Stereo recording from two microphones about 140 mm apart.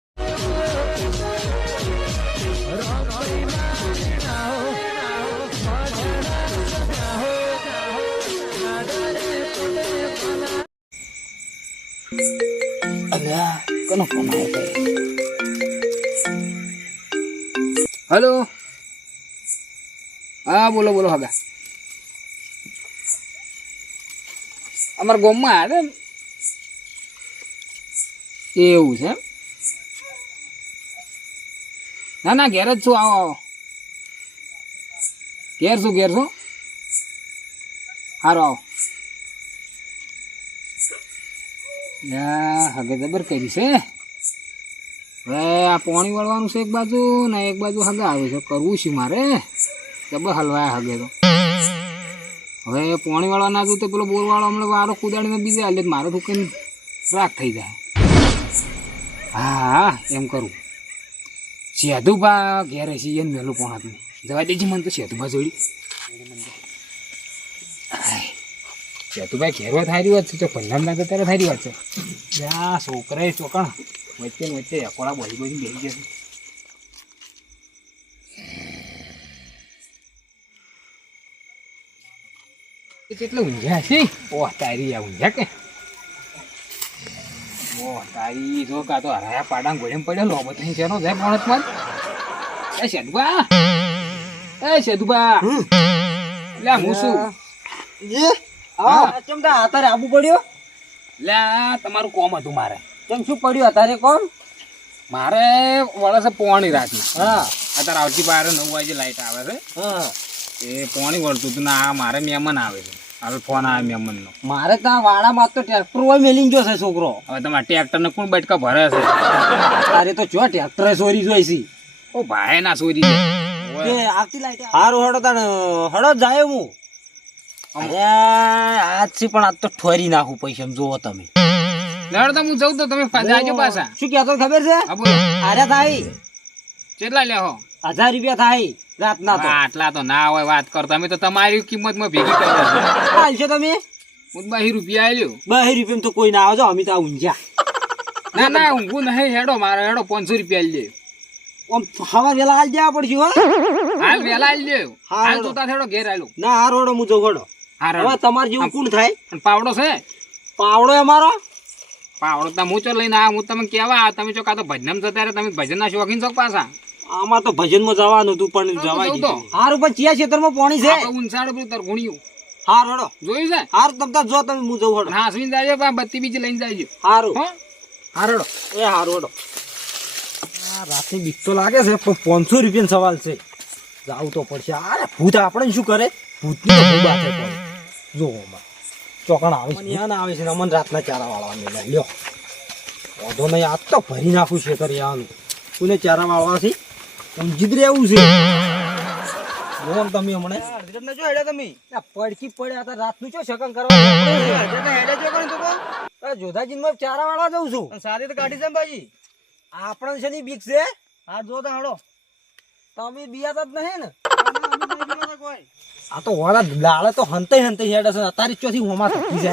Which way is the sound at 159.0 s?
Centre (ahead or behind).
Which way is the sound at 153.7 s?
15° left (ahead or behind).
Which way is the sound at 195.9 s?
35° left (ahead or behind).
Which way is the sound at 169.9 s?
20° right (ahead or behind).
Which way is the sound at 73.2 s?
5° right (ahead or behind).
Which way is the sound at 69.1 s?
5° right (ahead or behind).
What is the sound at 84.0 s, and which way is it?
Speech, centre (ahead or behind).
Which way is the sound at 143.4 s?
15° right (ahead or behind).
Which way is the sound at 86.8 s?
5° left (ahead or behind).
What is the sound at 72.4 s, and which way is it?
Speech, 20° right (ahead or behind).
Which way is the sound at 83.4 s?
10° right (ahead or behind).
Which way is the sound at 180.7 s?
30° left (ahead or behind).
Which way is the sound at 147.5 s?
Centre (ahead or behind).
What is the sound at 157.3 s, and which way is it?
Speech, 5° right (ahead or behind).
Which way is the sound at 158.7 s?
20° right (ahead or behind).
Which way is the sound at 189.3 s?
40° left (ahead or behind).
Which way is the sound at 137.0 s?
Centre (ahead or behind).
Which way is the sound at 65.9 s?
10° right (ahead or behind).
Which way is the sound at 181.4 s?
40° left (ahead or behind).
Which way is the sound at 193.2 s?
20° left (ahead or behind).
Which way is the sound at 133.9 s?
20° right (ahead or behind).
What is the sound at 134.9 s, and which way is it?
Speech, centre (ahead or behind).